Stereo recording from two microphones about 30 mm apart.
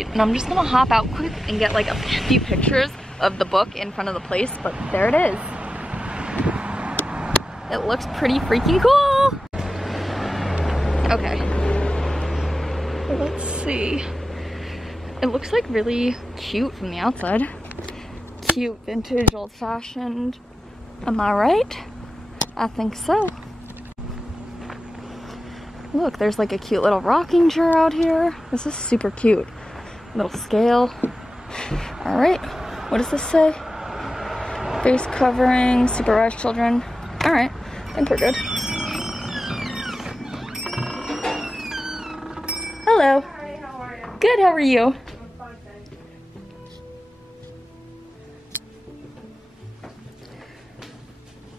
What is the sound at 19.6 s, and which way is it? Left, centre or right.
Speech, left.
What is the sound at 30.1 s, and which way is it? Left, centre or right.
Speech, centre.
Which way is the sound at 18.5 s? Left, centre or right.
Centre.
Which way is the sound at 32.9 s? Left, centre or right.
Centre.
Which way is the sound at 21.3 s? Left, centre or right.
Centre.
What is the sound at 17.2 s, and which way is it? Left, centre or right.
Speech, left.